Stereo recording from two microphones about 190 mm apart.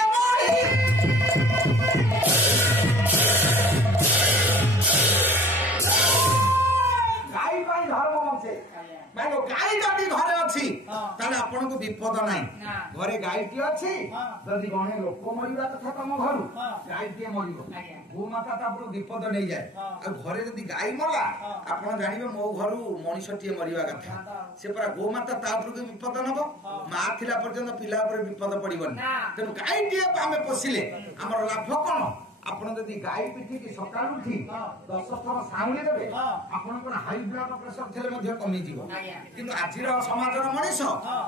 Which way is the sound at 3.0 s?
10° right (ahead or behind).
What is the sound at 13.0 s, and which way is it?
A man's voice, centre (ahead or behind).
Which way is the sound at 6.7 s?
15° right (ahead or behind).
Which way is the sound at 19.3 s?
Centre (ahead or behind).